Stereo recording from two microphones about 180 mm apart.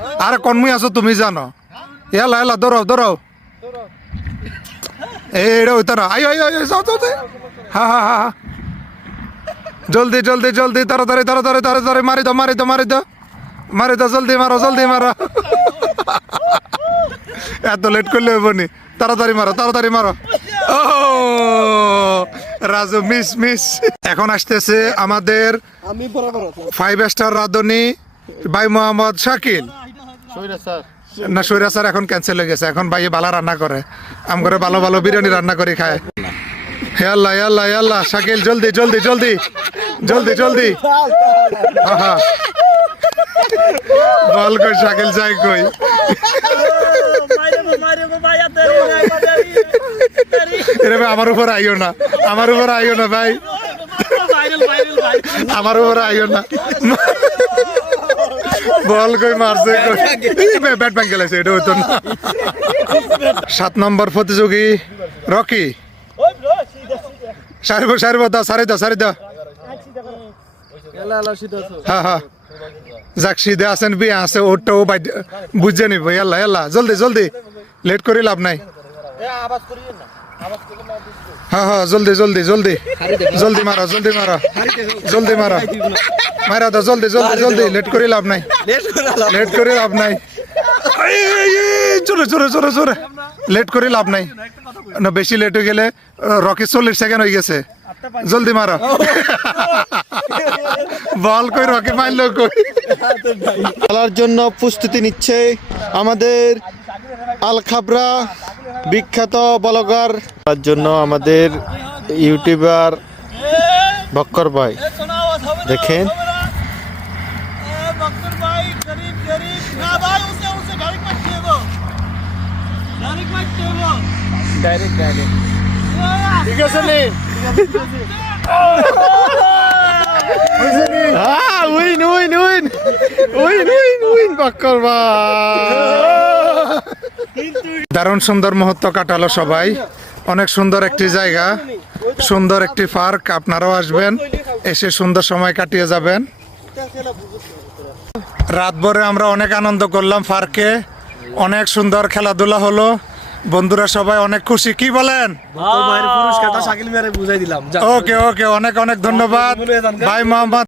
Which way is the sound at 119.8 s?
Centre (ahead or behind).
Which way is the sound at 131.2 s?
Centre (ahead or behind).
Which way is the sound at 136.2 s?
5° left (ahead or behind).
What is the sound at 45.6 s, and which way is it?
Speech, 55° left (ahead or behind).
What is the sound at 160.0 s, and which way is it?
A man's voice, centre (ahead or behind).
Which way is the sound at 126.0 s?
5° left (ahead or behind).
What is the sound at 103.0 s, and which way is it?
Speech, 90° left.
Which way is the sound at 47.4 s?
90° left.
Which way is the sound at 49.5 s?
5° left (ahead or behind).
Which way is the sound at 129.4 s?
75° left (ahead or behind).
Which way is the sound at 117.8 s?
Centre (ahead or behind).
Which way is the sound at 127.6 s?
Centre (ahead or behind).